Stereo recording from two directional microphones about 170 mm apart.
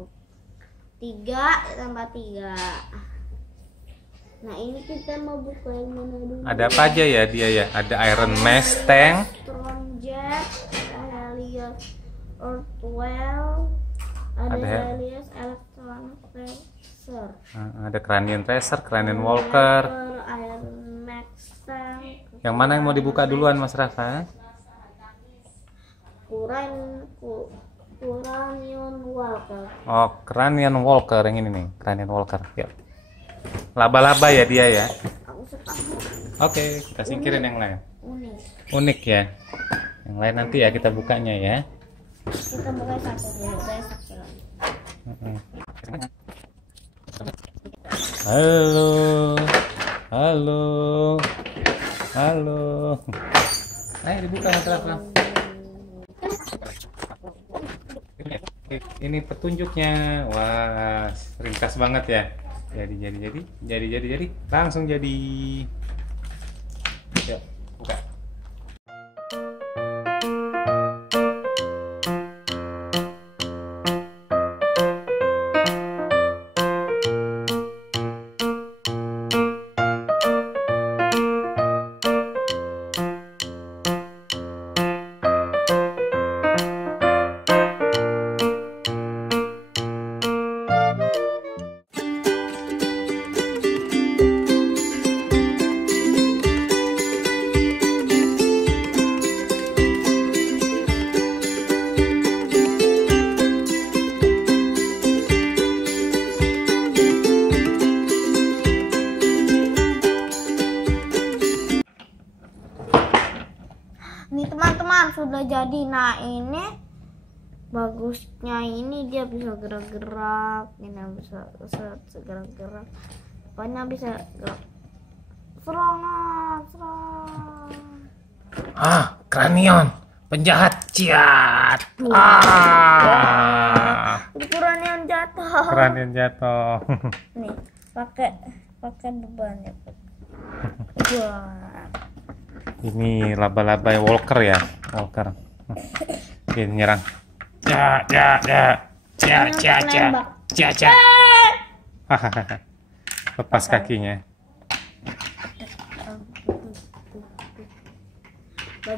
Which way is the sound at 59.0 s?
65° left (ahead or behind).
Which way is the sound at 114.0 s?
Centre (ahead or behind).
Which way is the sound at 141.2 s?
5° right (ahead or behind).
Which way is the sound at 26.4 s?
5° left (ahead or behind).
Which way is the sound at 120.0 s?
Centre (ahead or behind).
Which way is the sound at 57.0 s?
15° right (ahead or behind).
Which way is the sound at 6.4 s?
5° left (ahead or behind).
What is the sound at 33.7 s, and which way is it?
Speech, 10° left (ahead or behind).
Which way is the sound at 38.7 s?
65° left (ahead or behind).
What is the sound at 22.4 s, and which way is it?
Speech, 20° left (ahead or behind).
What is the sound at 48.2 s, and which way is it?
Mantra, 30° left (ahead or behind).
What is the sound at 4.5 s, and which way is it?
Speech, 5° left (ahead or behind).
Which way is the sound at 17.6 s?
15° left (ahead or behind).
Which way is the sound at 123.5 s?
5° right (ahead or behind).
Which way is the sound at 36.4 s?
50° left (ahead or behind).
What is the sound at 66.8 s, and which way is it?
Finger snapping, 10° left (ahead or behind).